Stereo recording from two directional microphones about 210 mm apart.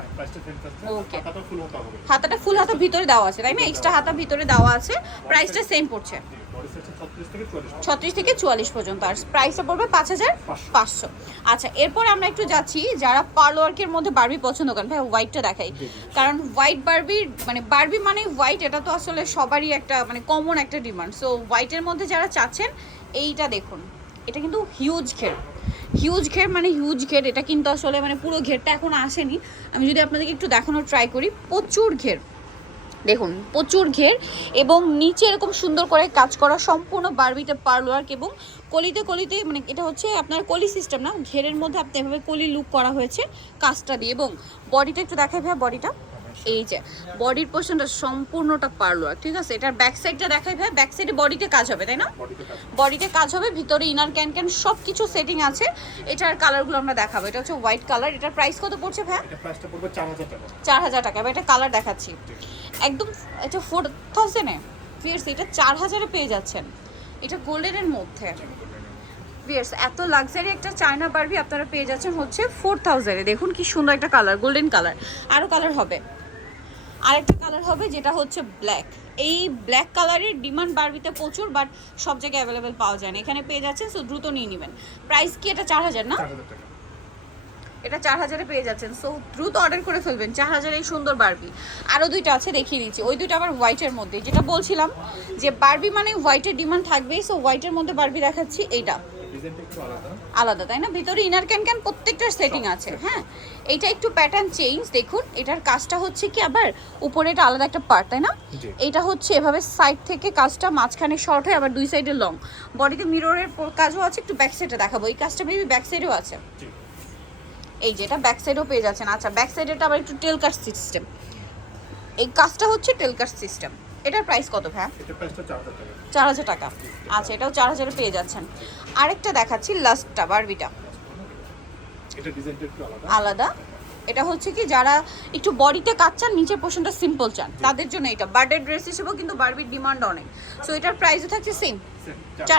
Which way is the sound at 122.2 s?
15° right (ahead or behind).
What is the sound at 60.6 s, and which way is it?
A woman's voice, 20° right (ahead or behind).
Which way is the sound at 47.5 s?
20° right (ahead or behind).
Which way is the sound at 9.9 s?
25° right (ahead or behind).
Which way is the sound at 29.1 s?
35° right (ahead or behind).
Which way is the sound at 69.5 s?
15° right (ahead or behind).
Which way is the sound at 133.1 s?
20° right (ahead or behind).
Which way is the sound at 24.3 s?
20° right (ahead or behind).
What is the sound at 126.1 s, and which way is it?
A woman's voice, 20° right (ahead or behind).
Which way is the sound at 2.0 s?
25° right (ahead or behind).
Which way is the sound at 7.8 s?
20° right (ahead or behind).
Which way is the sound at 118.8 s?
15° right (ahead or behind).